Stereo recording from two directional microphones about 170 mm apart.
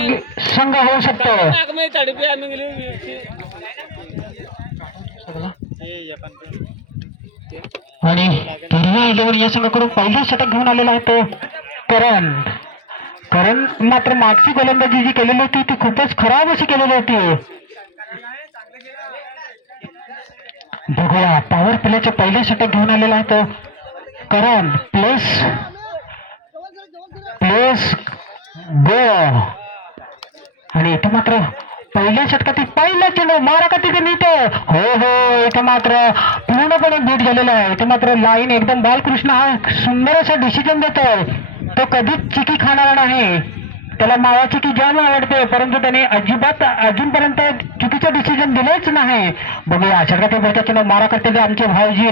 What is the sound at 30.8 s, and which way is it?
Speech, 55° left (ahead or behind).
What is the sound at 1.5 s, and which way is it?
A man's voice, 40° right (ahead or behind).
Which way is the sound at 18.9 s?
70° left (ahead or behind).